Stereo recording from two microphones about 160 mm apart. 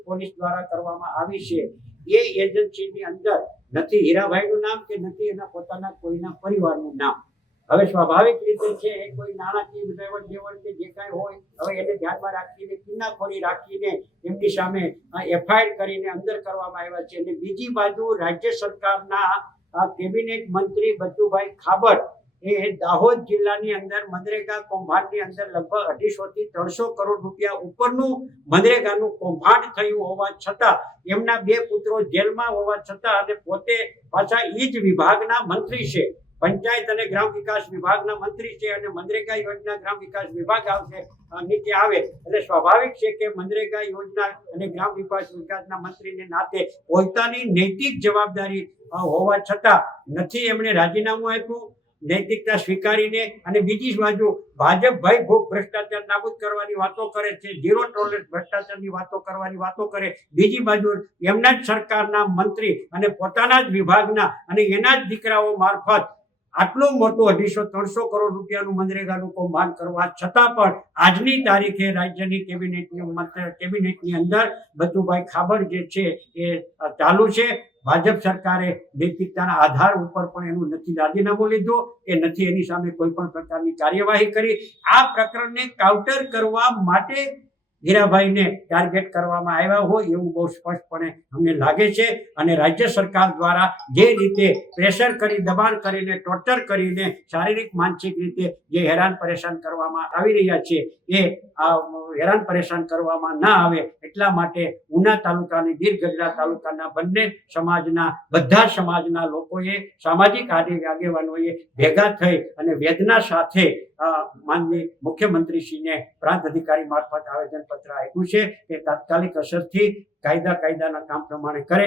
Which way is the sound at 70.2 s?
5° right (ahead or behind).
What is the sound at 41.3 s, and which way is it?
Speech, 10° right (ahead or behind).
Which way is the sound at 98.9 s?
Centre (ahead or behind).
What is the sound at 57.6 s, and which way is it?
Speech, 5° right (ahead or behind).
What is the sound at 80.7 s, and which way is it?
Speech, 5° right (ahead or behind).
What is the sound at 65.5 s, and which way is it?
Speech, 15° right (ahead or behind).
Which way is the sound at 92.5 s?
15° right (ahead or behind).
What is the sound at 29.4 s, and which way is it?
Speech, centre (ahead or behind).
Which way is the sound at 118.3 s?
10° right (ahead or behind).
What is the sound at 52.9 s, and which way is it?
Speech, 15° right (ahead or behind).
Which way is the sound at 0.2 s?
Centre (ahead or behind).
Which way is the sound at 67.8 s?
Centre (ahead or behind).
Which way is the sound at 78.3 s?
15° right (ahead or behind).